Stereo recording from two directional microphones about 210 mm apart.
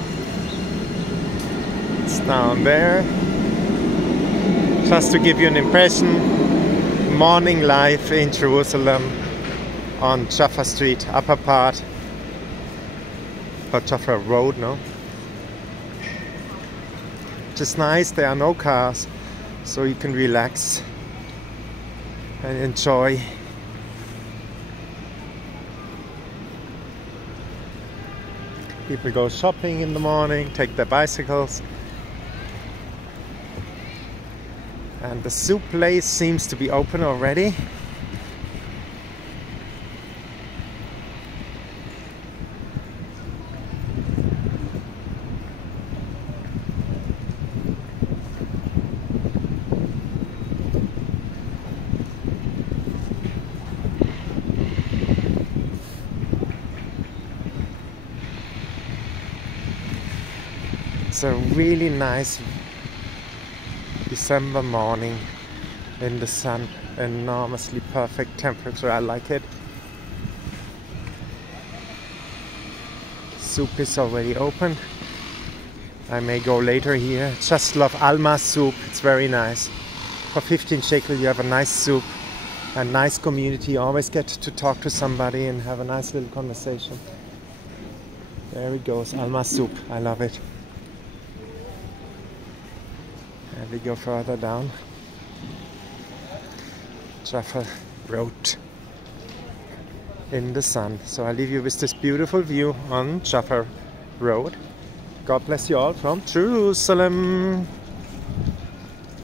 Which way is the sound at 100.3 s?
20° right (ahead or behind).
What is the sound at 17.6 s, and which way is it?
Speech, 15° right (ahead or behind).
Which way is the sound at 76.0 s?
10° right (ahead or behind).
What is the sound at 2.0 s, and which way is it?
Speech, 15° right (ahead or behind).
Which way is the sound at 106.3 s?
10° right (ahead or behind).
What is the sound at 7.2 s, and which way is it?
Speech, 15° right (ahead or behind).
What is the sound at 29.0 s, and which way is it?
Speech, 20° right (ahead or behind).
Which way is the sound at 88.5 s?
25° right (ahead or behind).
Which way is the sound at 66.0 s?
20° right (ahead or behind).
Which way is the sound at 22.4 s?
15° right (ahead or behind).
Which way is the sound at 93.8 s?
15° right (ahead or behind).